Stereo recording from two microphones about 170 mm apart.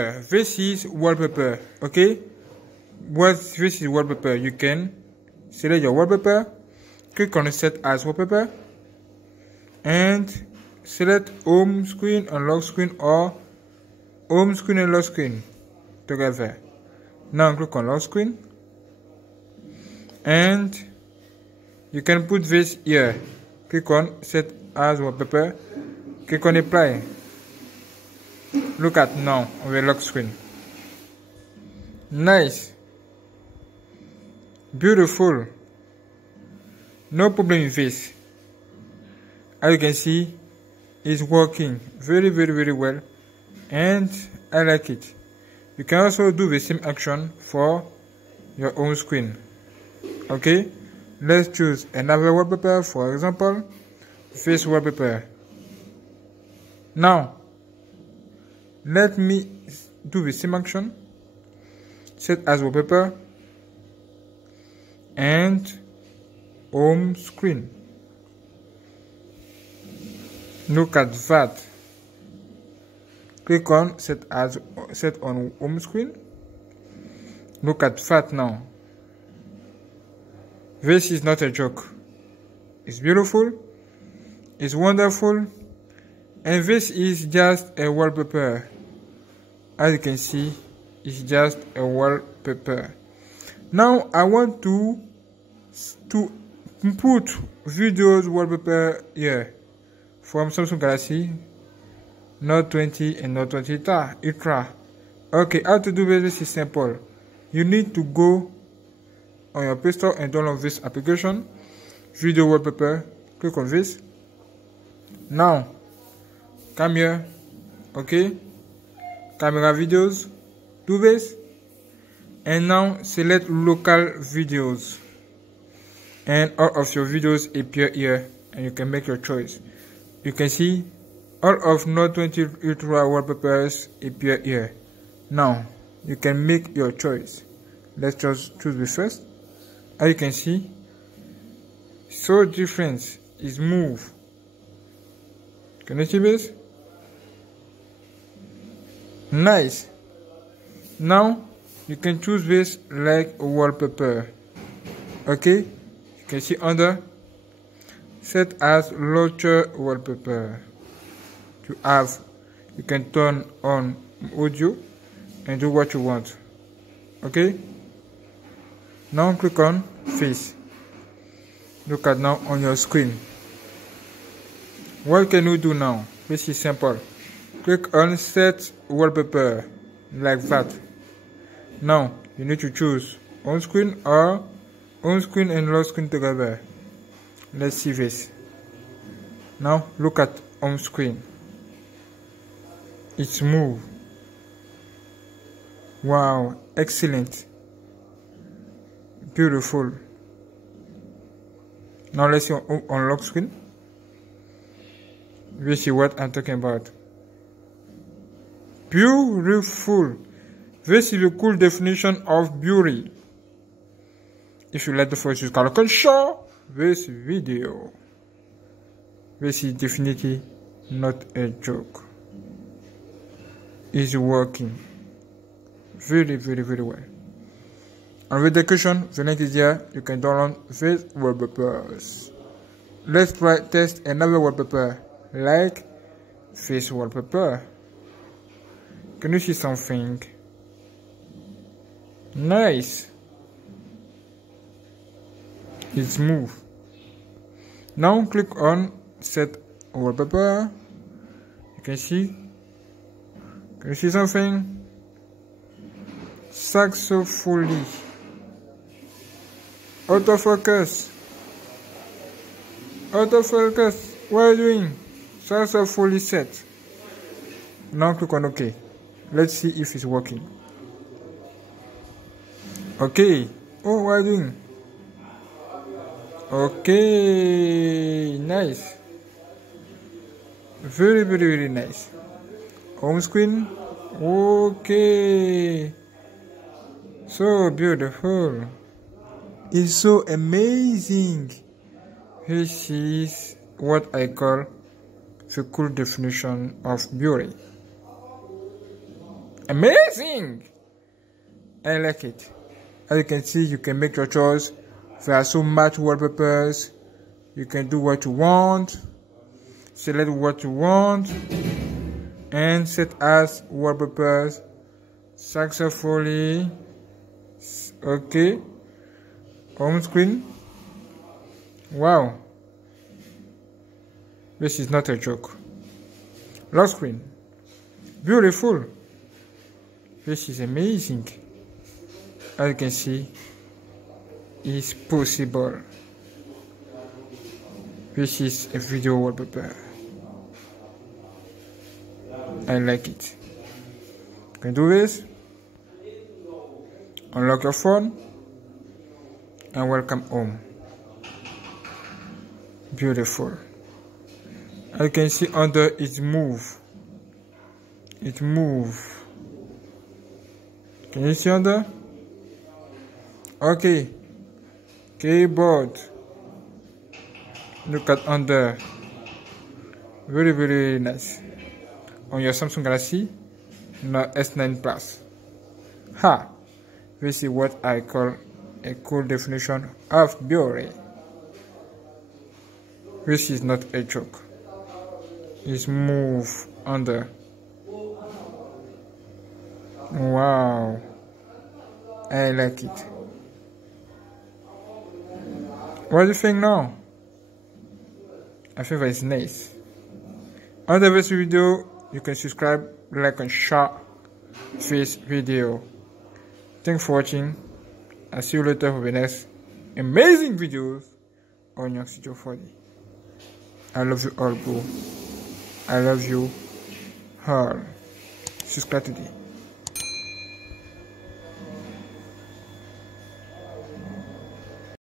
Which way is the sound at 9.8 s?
10° right (ahead or behind).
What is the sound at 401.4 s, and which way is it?
Speech, 10° right (ahead or behind).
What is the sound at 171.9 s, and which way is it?
A man's voice, 10° right (ahead or behind).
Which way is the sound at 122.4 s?
10° right (ahead or behind).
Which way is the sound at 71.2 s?
10° right (ahead or behind).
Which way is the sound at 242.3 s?
10° right (ahead or behind).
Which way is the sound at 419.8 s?
Centre (ahead or behind).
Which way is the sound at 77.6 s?
10° right (ahead or behind).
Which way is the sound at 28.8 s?
10° right (ahead or behind).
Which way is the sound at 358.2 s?
15° right (ahead or behind).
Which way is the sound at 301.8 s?
15° right (ahead or behind).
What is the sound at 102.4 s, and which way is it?
Speech, 10° right (ahead or behind).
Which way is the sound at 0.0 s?
10° right (ahead or behind).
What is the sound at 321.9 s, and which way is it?
Speech, 10° right (ahead or behind).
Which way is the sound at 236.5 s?
10° right (ahead or behind).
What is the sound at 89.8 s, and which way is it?
A man's voice, 15° right (ahead or behind).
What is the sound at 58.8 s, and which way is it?
Speech, 15° right (ahead or behind).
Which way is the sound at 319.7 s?
15° right (ahead or behind).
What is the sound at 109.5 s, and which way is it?
Speech, 15° right (ahead or behind).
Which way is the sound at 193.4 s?
10° right (ahead or behind).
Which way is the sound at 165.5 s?
10° right (ahead or behind).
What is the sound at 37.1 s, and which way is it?
A man's voice, 5° right (ahead or behind).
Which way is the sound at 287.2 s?
10° right (ahead or behind).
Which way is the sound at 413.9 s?
15° right (ahead or behind).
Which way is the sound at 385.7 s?
10° right (ahead or behind).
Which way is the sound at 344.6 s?
15° right (ahead or behind).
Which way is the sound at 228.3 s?
20° right (ahead or behind).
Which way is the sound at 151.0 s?
10° right (ahead or behind).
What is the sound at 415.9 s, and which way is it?
Speech, 10° right (ahead or behind).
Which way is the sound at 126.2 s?
15° right (ahead or behind).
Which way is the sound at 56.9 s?
10° right (ahead or behind).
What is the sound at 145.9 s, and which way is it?
Speech, 10° right (ahead or behind).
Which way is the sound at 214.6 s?
10° right (ahead or behind).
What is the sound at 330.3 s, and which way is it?
Speech, 10° right (ahead or behind).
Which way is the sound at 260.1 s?
15° right (ahead or behind).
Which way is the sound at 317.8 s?
10° right (ahead or behind).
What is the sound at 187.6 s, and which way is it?
A man's voice, 15° right (ahead or behind).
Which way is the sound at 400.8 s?
10° right (ahead or behind).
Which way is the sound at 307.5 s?
20° right (ahead or behind).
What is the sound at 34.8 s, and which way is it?
A man's voice, 5° right (ahead or behind).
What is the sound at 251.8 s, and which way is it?
Speech, 10° right (ahead or behind).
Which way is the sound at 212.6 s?
10° right (ahead or behind).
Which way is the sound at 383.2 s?
10° right (ahead or behind).